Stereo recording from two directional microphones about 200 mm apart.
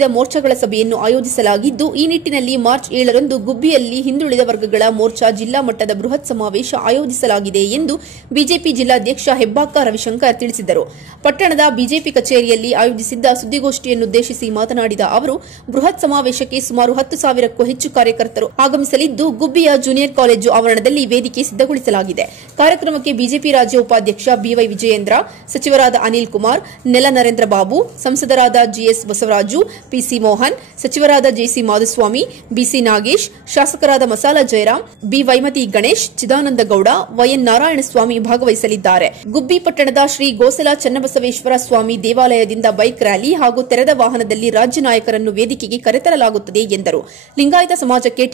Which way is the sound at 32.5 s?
40° right (ahead or behind).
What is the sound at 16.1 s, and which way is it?
A woman's voice, 35° right (ahead or behind).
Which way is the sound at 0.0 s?
30° right (ahead or behind).